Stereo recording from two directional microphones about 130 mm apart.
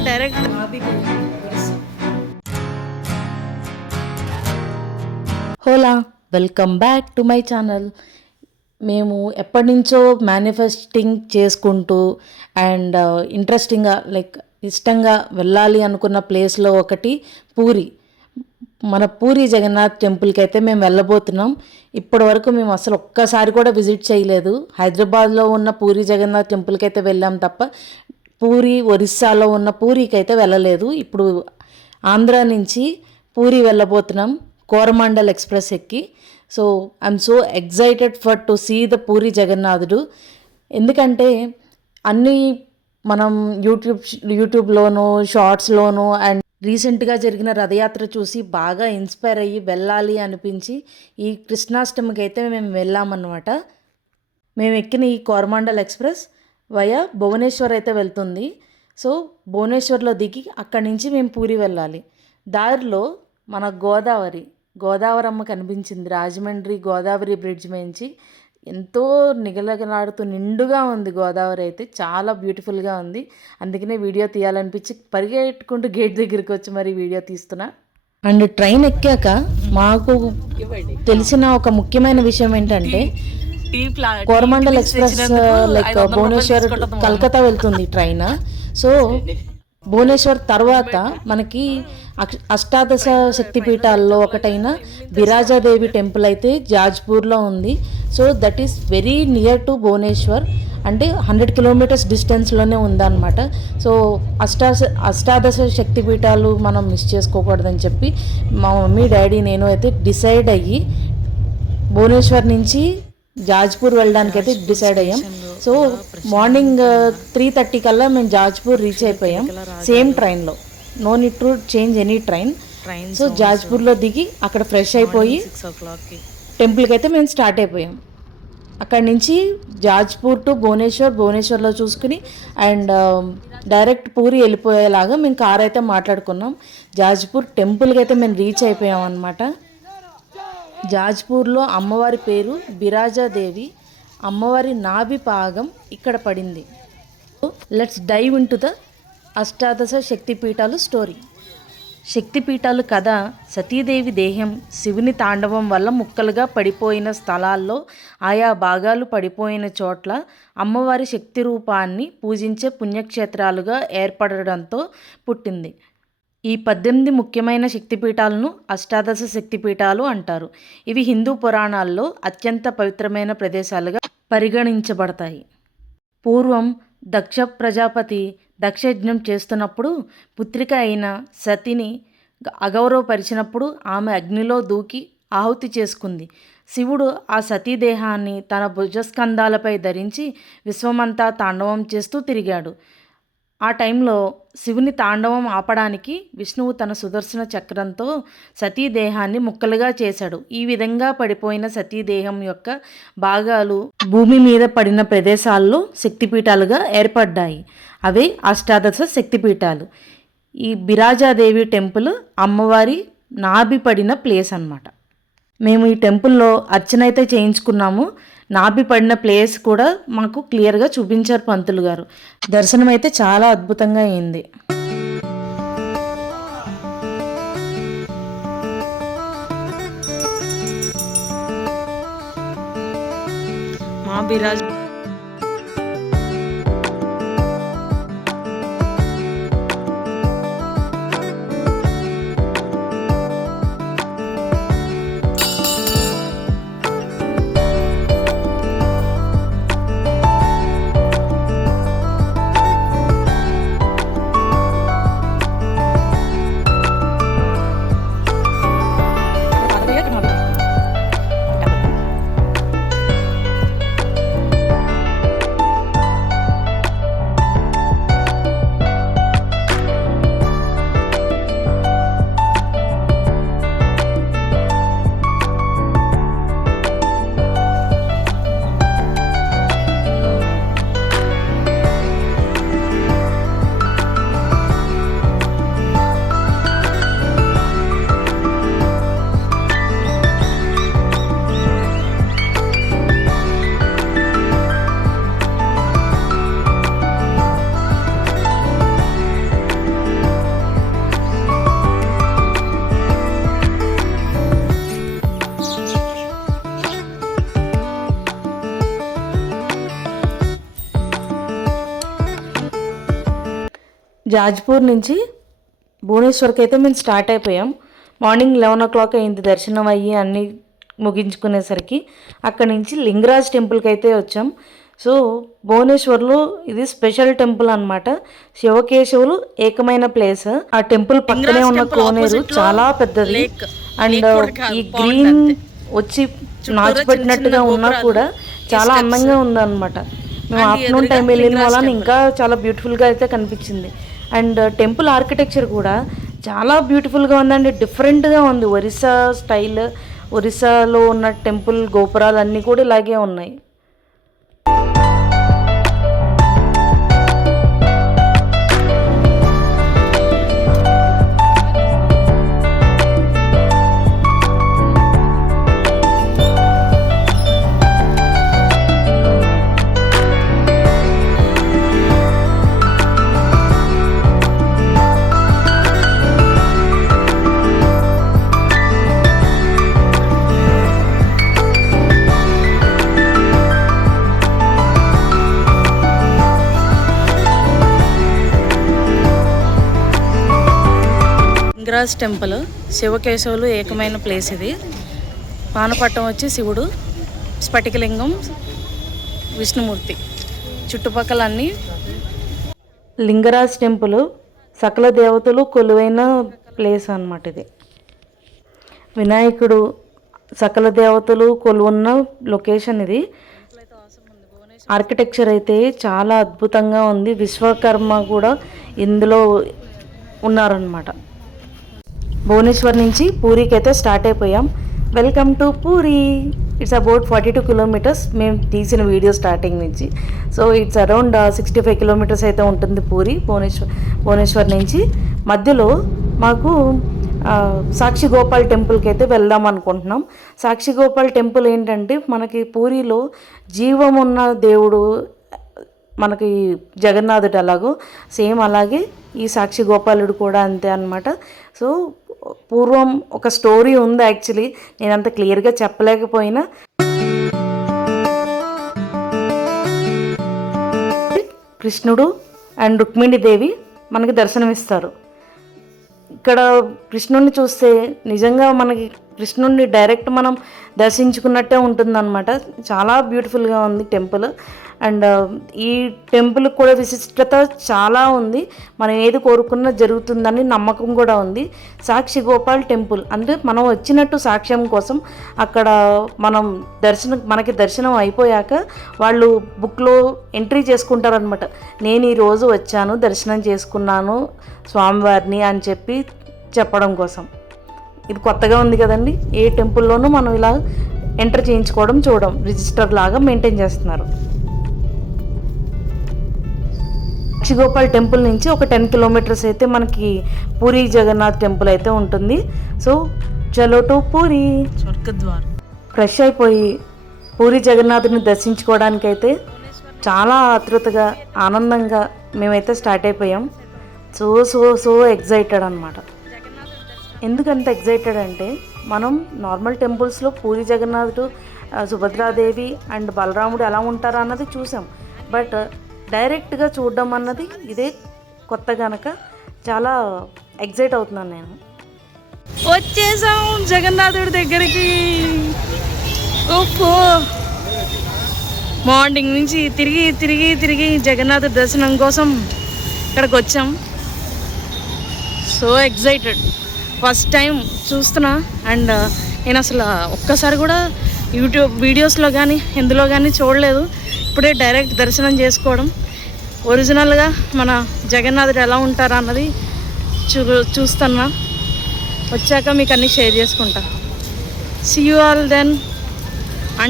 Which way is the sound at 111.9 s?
40° right (ahead or behind).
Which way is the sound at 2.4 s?
Centre (ahead or behind).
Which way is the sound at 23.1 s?
45° right (ahead or behind).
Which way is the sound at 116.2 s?
35° right (ahead or behind).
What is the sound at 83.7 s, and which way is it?
Speech, 10° right (ahead or behind).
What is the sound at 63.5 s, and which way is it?
Speech, 35° right (ahead or behind).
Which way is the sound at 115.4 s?
45° right (ahead or behind).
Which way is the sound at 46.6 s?
85° right.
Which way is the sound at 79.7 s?
55° right (ahead or behind).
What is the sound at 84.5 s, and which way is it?
A woman's voice, 45° right (ahead or behind).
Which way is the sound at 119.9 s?
50° right (ahead or behind).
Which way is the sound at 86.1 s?
40° right (ahead or behind).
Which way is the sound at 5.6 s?
90° right.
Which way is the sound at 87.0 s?
50° right (ahead or behind).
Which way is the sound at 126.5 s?
55° right (ahead or behind).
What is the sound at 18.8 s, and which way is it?
A woman's voice, 45° right (ahead or behind).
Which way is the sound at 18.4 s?
40° right (ahead or behind).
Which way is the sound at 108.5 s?
35° right (ahead or behind).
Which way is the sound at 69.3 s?
30° right (ahead or behind).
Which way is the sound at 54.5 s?
55° right (ahead or behind).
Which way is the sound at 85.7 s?
15° right (ahead or behind).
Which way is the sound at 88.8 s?
50° right (ahead or behind).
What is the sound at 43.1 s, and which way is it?
Speech, 30° right (ahead or behind).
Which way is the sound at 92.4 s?
50° right (ahead or behind).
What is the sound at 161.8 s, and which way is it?
A woman's voice, 5° right (ahead or behind).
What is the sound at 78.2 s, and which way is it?
A woman's voice, 70° right (ahead or behind).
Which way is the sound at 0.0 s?
Centre (ahead or behind).